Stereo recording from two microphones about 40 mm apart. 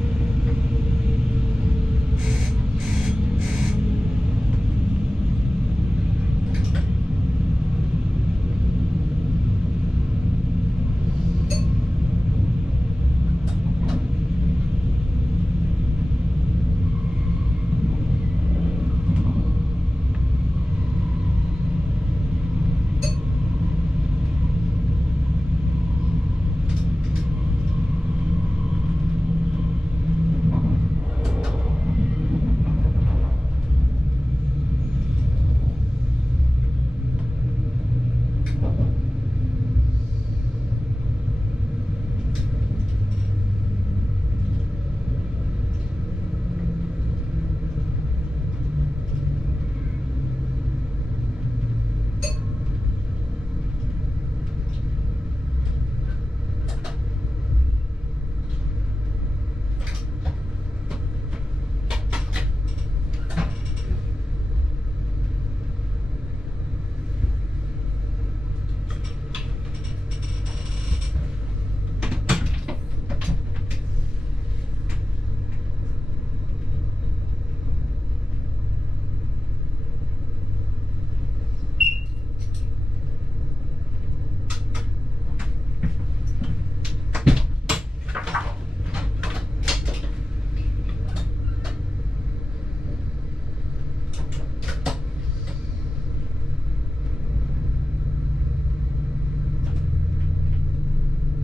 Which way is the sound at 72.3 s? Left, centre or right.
Centre.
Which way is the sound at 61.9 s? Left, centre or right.
Right.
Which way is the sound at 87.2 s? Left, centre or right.
Centre.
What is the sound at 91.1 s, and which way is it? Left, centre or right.
Vehicle, centre.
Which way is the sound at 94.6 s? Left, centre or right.
Centre.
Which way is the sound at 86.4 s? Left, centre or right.
Right.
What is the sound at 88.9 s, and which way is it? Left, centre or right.
Cupboard open or close, right.